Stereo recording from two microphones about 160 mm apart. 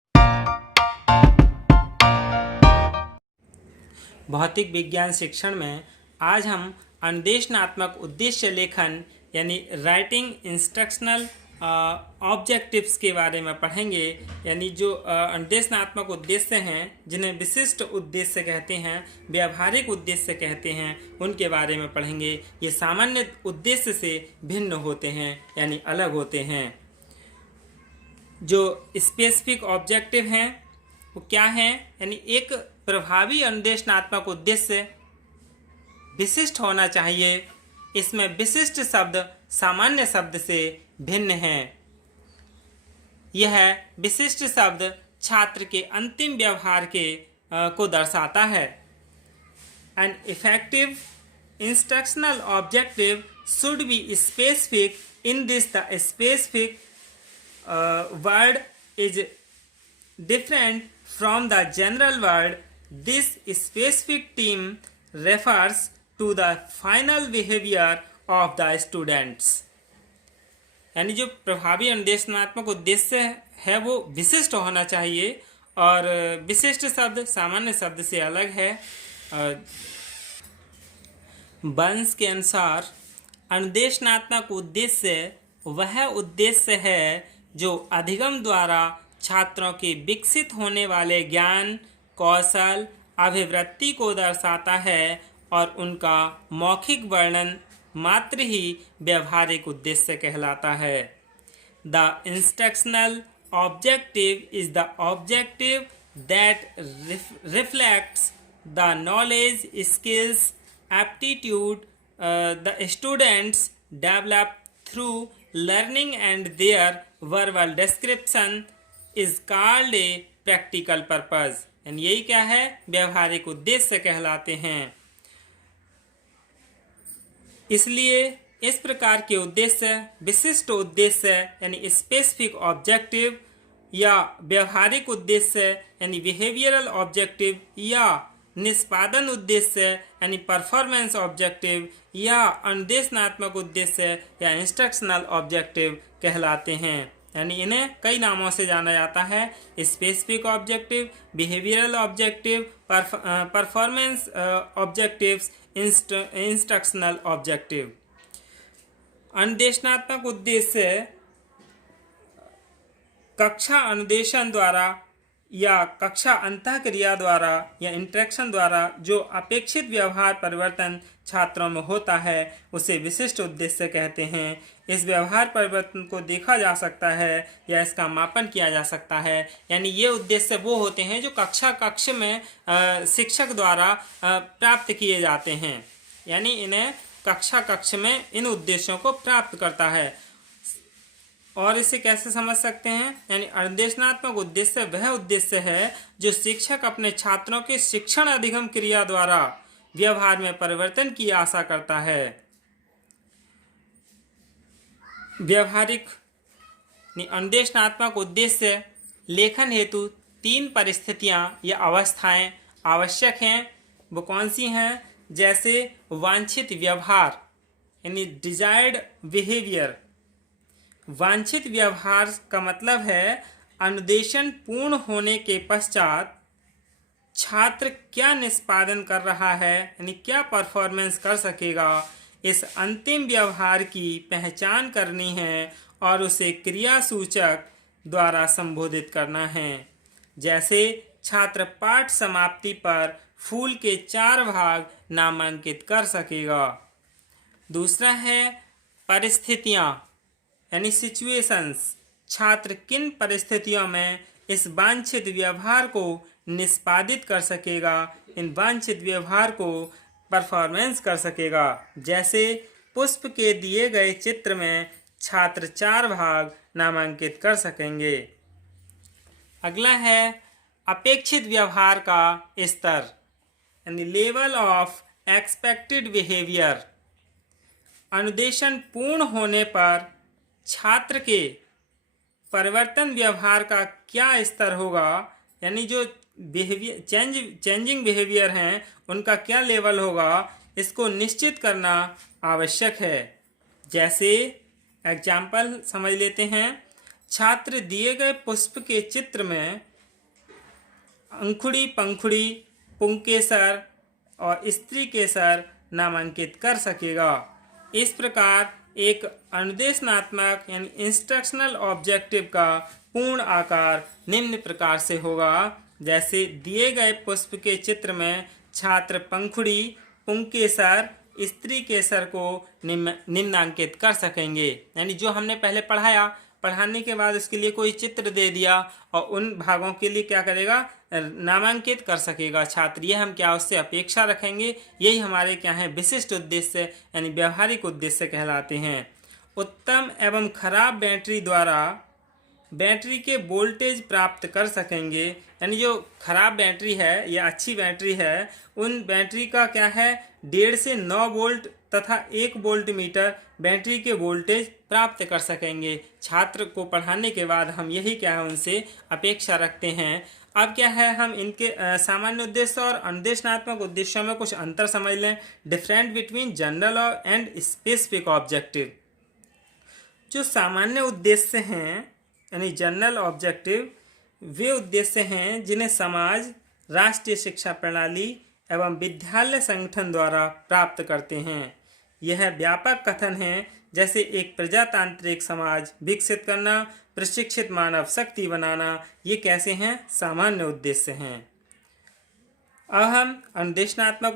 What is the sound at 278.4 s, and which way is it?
A man's voice, 30° right (ahead or behind).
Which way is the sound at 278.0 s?
30° right (ahead or behind).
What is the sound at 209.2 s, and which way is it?
Speech, 30° right (ahead or behind).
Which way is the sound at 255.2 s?
25° right (ahead or behind).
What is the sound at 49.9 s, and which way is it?
Speech, 30° right (ahead or behind).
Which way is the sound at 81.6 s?
30° right (ahead or behind).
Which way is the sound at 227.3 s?
30° right (ahead or behind).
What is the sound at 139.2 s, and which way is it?
Speech, 35° right (ahead or behind).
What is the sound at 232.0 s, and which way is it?
Speech, 25° right (ahead or behind).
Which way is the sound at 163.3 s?
30° right (ahead or behind).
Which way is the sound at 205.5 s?
30° right (ahead or behind).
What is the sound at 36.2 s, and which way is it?
A woman's voice, 25° right (ahead or behind).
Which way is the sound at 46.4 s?
35° right (ahead or behind).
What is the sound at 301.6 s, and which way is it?
Speech, 25° right (ahead or behind).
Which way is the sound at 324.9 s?
25° right (ahead or behind).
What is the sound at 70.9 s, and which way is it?
Speech, 35° right (ahead or behind).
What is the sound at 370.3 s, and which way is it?
Speech, 25° right (ahead or behind).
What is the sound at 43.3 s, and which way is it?
A woman's voice, 25° right (ahead or behind).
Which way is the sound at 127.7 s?
30° right (ahead or behind).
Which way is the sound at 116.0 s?
35° right (ahead or behind).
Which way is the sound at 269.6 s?
30° right (ahead or behind).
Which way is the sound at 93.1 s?
35° right (ahead or behind).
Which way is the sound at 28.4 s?
35° right (ahead or behind).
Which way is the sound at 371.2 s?
25° right (ahead or behind).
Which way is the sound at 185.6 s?
30° right (ahead or behind).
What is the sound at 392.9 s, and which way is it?
Speech, 25° right (ahead or behind).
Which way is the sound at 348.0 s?
25° right (ahead or behind).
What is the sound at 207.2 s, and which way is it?
Speech, 35° right (ahead or behind).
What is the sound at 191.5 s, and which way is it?
Speech, 30° right (ahead or behind).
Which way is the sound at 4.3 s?
25° right (ahead or behind).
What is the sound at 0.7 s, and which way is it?
Music, centre (ahead or behind).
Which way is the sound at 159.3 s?
35° right (ahead or behind).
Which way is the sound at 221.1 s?
30° right (ahead or behind).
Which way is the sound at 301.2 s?
30° right (ahead or behind).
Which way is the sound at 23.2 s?
30° right (ahead or behind).